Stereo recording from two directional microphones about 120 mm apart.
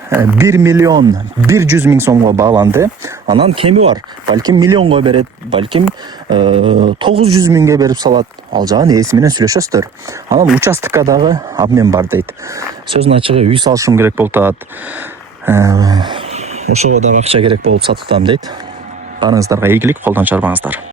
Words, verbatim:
bir million bir жүз ming so'mga bağlandı. Anan kemi var. Balkim millionga berет, balkim to'qqiz жүз mingga berip salat. Ал жагын ээси менен сүйлөшөсүздөр. Анан участкадагы обмен бар дейт. Сөзүн ачыгы үй салышым керек болуп атат. Ошого дагы акча керек болуп сатып атам дейт. Барыңыздарга ийгилик, колдон чарбаңыздар.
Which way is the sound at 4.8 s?
50° right (ahead or behind).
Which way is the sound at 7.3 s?
25° right (ahead or behind).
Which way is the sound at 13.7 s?
25° right (ahead or behind).